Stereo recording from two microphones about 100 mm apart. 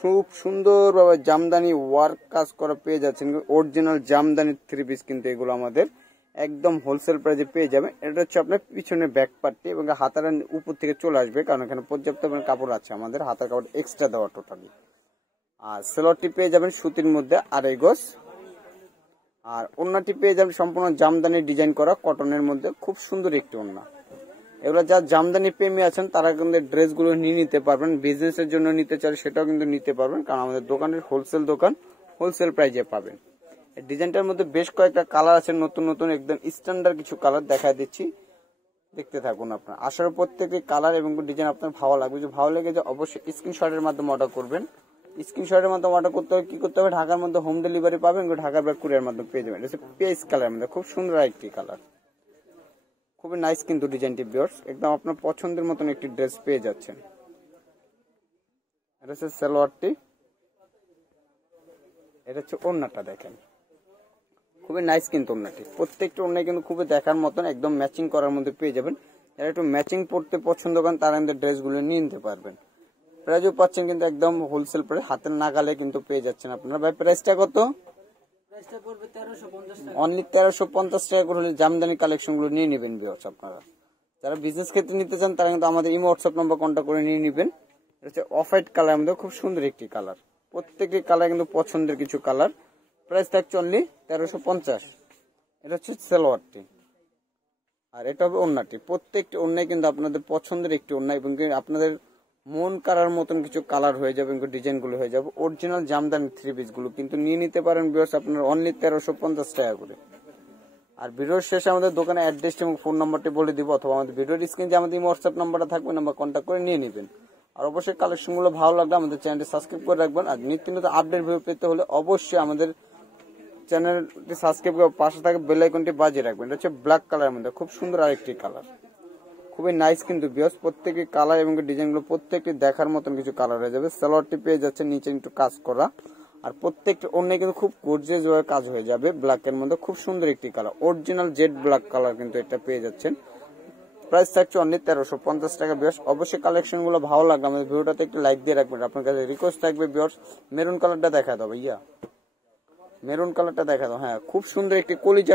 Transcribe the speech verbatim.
খুব সুন্দরভাবে জামদানি ওয়ার্ক কাজ করা পেয়ে যাচ্ছেন। অরিজিনাল জামদানি থ্রি পিস কিন্তু এগুলো আমাদের একদম হোলসেল প্রাইসে পেয়ে যাবেন। এটা হচ্ছে আপনার পিছনের ব্যাক পার্টটি এবং হাতার উপর থেকে চলে আসবে, কারণ এখানে পর্যাপ্ত কাপড় আছে আমাদের, হাতার কাপড় এক্সট্রা দেওয়া টোটালি। আর সেলরটি পেয়ে যাবেন সুতির মধ্যে আড়াই গজ। আর ওড়নাটি পেয়ে যাবেন সম্পূর্ণ জামদানি ডিজাইন করা কটনের মধ্যে, খুব সুন্দর একটি ওড়না। এগুলো যা জামদানি প্রেমী আছেন তারা কিন্তু ড্রেসগুলো নিয়ে নিতে পারবেন, বিজনেসের জন্য নিতে চান সেটাও কিন্তু নিতে পারবেন, কারণ আমাদের দোকানের হোলসেল দোকান, হোলসেল প্রাইজে পাবেন। এই ডিজাইনটার মধ্যে বেশ কয়েকটা কালার আছে, নতুন নতুন একদম স্ট্যান্ডার্ড কিছু কালার দেখা দিচ্ছি, দেখতে থাকুন আপনার। আসার প্রত্যেকটি কালার এবং ডিজাইন আপনার ভালো লাগবে, যে ভালো লেগে যে অবশ্যই স্ক্রিনশটের মাধ্যমে অর্ডার করবেন। স্ক্রিনশটের মাধ্যমে অর্ডার করতে হবে কি করতে হবে, ঢাকার মধ্যে হোম ডেলিভারি পাবেন, ঢাকার বাইরে কুরিয়ার মাধ্যমে পেয়ে যাবেন। এটা হচ্ছে পেস কালারের মধ্যে খুব সুন্দর একটি কালার, খুবই নাইস কিন্তু ডিজাইনটি ভিউয়ার্স, একদম আপনার পছন্দের মতন একটি ড্রেস পেয়ে যাচ্ছেন। এটা হচ্ছে সালোয়ারটি, এটা হচ্ছে ওড়নাটা দেখেন, খুবই নাইস কিন্তু ওড়নাটি, প্রত্যেকটা ওড়নায় কিন্তু খুবই দেখার মতন একদম ম্যাচিং করার মধ্যে পেয়ে যাবেন। যারা একটু ম্যাচিং পড়তে পছন্দ করেন তারা আমাদের ড্রেসগুলো নিয়ে নিতে পারবেন। প্রাইসও পাচ্ছেন কিন্তু একদম হোলসেল প্রাইস, হাতের নাগালে কিন্তু পেয়ে যাচ্ছেন আপনারা। ভাই প্রাইসটা কত? অনলি তেরোশো পঞ্চাশ টাকা করে হলে জামদানি কালেকশন গুলো নিয়ে নেবেন ভিউয়ার্স। আপনারা যারা বিজনেস ক্ষেত্রে নিতে চান তারা কিন্তু আমাদের ইমো হোয়াটসঅ্যাপ নাম্বার কন্ট্যাক্ট করে নিয়ে নেবেন। এটা হচ্ছে অফ হোয়াইট কালার মধ্যে খুব সুন্দর একটি কালার, প্রত্যেকটি কালার কিন্তু পছন্দের কিছু কালার। প্রাইস থাকছে অনলি তেরোশো পঞ্চাশ। এটা হচ্ছে সালোয়ারটি, আর এটা হবে ওড়নাটি। প্রত্যেকটি ওড়নায় কিন্তু আপনাদের পছন্দের একটি ওড়না এবং আপনাদের মন কারার মতন কিছু কালার হয়ে যাবে, ডিজাইন গুলো হয়ে যাবে। অরিজিনাল জামদানি থ্রি পিস গুলো কিন্তু নিয়ে নিতে পারেন ভিউয়ার্স আপনারা অনলি তেরোশো পঞ্চাশ টাকা করে। আর ভিডিওর শেষে আমাদের দোকানের অ্যাড্রেস এবং ফোন নাম্বারটি বলে দিব, অথবা আমাদের ভিডিওর স্ক্রিনে যে আমাদের হোয়াটসঅ্যাপ নাম্বারটা থাকবে নাম্বার কন্ট্যাক্ট করে নিয়ে নেবেন। আর অবশ্যই কালেকশন গুলো ভালো লাগলে আমাদের চ্যানেলটি সাবস্ক্রাইব করে রাখবেন। আর নিত্য নতুন আপডেট ভিডিও পেতে হলে অবশ্যই আমাদের চ্যানেলটি সাবস্ক্রাইব করে পাশে থাকা বেল আইকনটি বাজিয়ে রাখবেন। এটা হচ্ছে ব্ল্যাক কালারের মধ্যে খুব সুন্দর আরেকটি কালার, খুবই নাইস কিন্তু ভিউয়ার্স। প্রত্যেকটি কালার এবং ডিজাইন গুলো প্রত্যেকটি দেখার মতন কিছু কালার হয়ে যাবে। সালোয়ারটি পেয়ে যাচ্ছে নিচে একটু কাজ করা, আর প্রত্যেকটি অন্য কিন্তু খুব গর্জিয়াস ভাবে কাজ হয়ে যাবে। ব্ল্যাক এর মধ্যে খুব সুন্দর একটি colour, original jet black colour কিন্তু এটা পেয়ে যাচ্ছেন। প্রাইস থাকছে অনলি তেরোশো পঞ্চাশ টাকা ভিউয়ার্স। অবশ্যই কালেকশন গুলো ভালো লাগবে আমাদের ভিডিওটাতে একটু লাইক দিয়ে রাখবেন। আপনার কাছে রিকোয়েস্ট থাকবে ভিউয়ার্স মেরুন কালারটা দেখা দাও ভাইয়া, মেরুন কালারটা দেখা দাও। হ্যাঁ খুব সুন্দর একটি কলিজা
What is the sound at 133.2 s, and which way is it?
A man's voice, 30° right (ahead or behind).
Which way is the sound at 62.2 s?
30° right (ahead or behind).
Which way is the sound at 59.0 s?
25° right (ahead or behind).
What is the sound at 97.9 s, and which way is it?
A man's voice, 40° right (ahead or behind).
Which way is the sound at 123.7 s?
35° right (ahead or behind).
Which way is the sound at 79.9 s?
45° right (ahead or behind).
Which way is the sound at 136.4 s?
40° right (ahead or behind).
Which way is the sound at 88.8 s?
25° right (ahead or behind).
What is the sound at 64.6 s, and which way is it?
Speech, 30° right (ahead or behind).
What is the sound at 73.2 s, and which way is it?
Speech, 40° right (ahead or behind).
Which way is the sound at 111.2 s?
30° right (ahead or behind).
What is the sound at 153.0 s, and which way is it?
A man's voice, 40° right (ahead or behind).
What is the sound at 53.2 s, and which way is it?
Speech, 25° right (ahead or behind).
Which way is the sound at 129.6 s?
25° right (ahead or behind).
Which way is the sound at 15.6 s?
35° right (ahead or behind).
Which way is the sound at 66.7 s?
25° right (ahead or behind).